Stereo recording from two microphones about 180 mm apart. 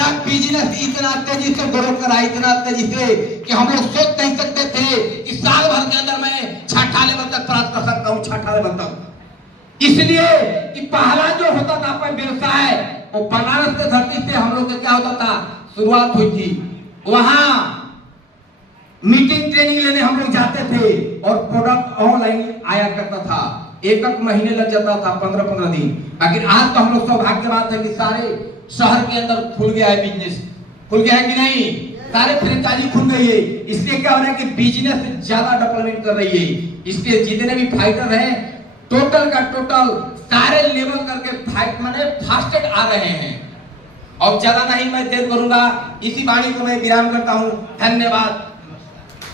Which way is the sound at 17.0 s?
35° left (ahead or behind).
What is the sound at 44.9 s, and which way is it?
A woman's voice, 35° left (ahead or behind).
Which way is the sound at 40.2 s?
10° left (ahead or behind).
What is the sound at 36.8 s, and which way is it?
A man's voice, 5° left (ahead or behind).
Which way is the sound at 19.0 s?
20° left (ahead or behind).